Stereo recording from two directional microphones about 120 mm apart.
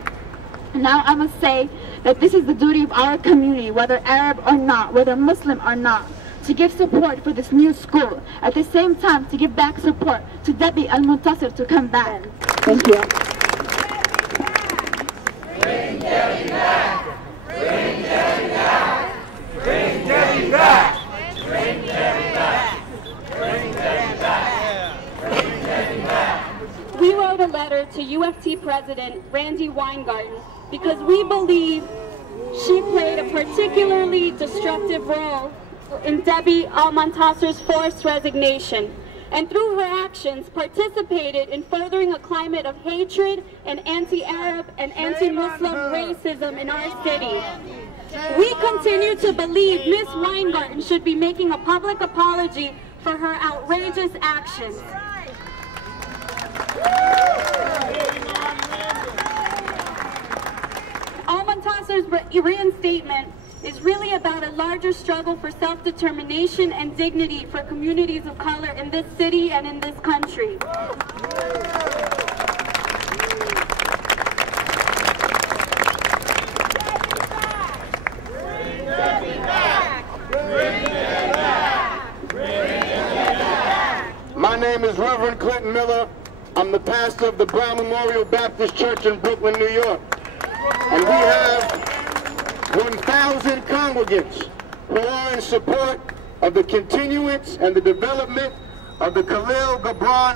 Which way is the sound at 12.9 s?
30° right (ahead or behind).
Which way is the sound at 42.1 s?
20° right (ahead or behind).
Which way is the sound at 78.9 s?
50° right (ahead or behind).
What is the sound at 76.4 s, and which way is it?
Run, 45° right (ahead or behind).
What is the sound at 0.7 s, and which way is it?
A woman's voice, 25° right (ahead or behind).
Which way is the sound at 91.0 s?
35° right (ahead or behind).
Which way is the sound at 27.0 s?
25° right (ahead or behind).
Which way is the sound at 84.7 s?
35° right (ahead or behind).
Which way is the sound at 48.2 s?
25° right (ahead or behind).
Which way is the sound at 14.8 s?
15° right (ahead or behind).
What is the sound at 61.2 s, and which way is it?
A woman's voice, 25° right (ahead or behind).